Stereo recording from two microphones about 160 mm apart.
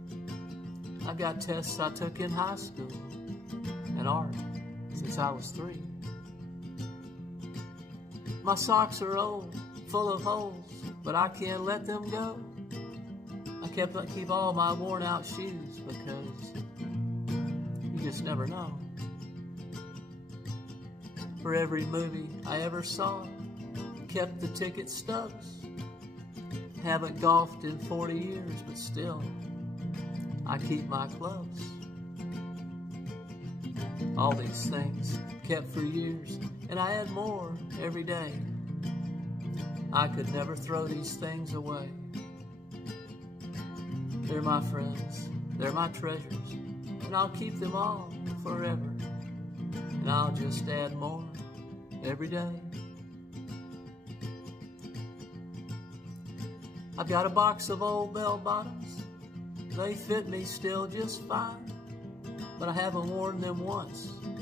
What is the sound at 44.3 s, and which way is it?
Music, 20° right (ahead or behind).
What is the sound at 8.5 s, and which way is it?
Speech, 20° right (ahead or behind).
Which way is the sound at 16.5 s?
5° left (ahead or behind).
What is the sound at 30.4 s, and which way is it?
Music, 20° right (ahead or behind).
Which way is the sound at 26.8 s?
20° right (ahead or behind).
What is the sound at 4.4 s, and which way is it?
Music, 5° left (ahead or behind).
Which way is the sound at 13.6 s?
20° right (ahead or behind).